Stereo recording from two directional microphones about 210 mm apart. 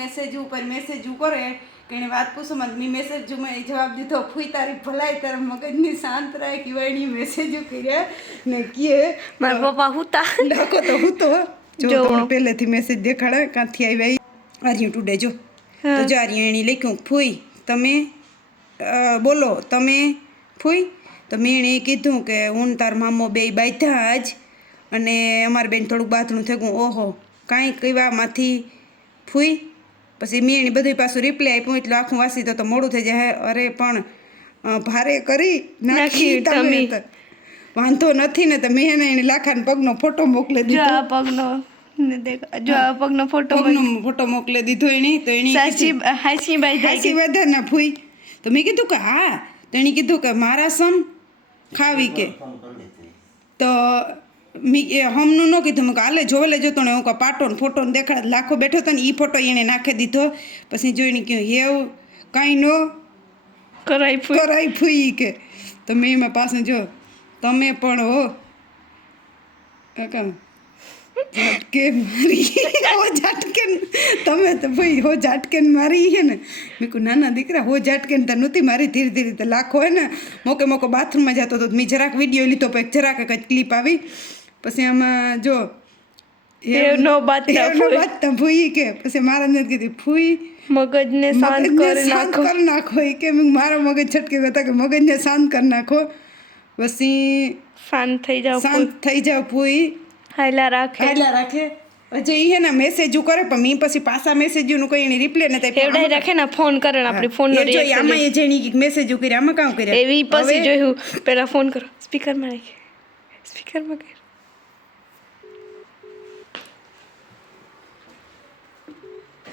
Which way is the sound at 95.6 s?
45° left (ahead or behind).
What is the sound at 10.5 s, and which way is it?
A woman's voice, 50° left (ahead or behind).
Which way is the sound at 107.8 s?
55° left (ahead or behind).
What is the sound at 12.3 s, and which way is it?
Speech, 45° left (ahead or behind).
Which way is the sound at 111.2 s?
Centre (ahead or behind).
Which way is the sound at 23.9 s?
45° left (ahead or behind).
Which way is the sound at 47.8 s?
40° left (ahead or behind).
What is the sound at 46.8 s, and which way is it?
A woman's voice, 35° left (ahead or behind).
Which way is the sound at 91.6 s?
45° left (ahead or behind).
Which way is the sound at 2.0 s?
20° left (ahead or behind).